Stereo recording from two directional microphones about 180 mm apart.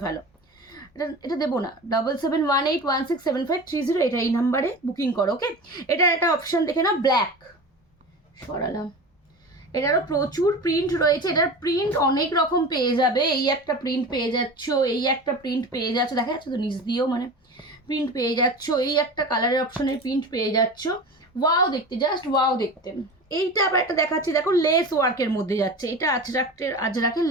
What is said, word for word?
ভালো, এটা এটা দেবো না, double seven one eight one six seven five three zero এটা এই নাম্বারে বুকিং করো। ওকে, এটা একটা অপশান দেখে না, ব্ল্যাক সরালাম। এটারও প্রচুর প্রিন্ট রয়েছে, এটার প্রিন্ট অনেক রকম পেয়ে যাবে। এই একটা প্রিন্ট পেয়ে যাচ্ছ, এই একটা প্রিন্ট পেয়ে যাচ্ছ, দেখা যাচ্ছে তো নিচ দিয়েও মানে প্রিন্ট পেয়ে যাচ্ছ, এই একটা কালারের অপশনের প্রিন্ট পেয়ে যাচ্ছ। ওয়াও দেখতে, জাস্ট ওয়াও দেখতে। এইটা আবার একটা দেখাচ্ছি, দেখো লেস ওয়ার্কের মধ্যে যাচ্ছে, এটা আজরাকের আজরাকের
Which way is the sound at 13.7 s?
25° left (ahead or behind).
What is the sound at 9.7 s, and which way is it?
A woman's voice, 20° left (ahead or behind).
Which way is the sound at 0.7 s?
20° left (ahead or behind).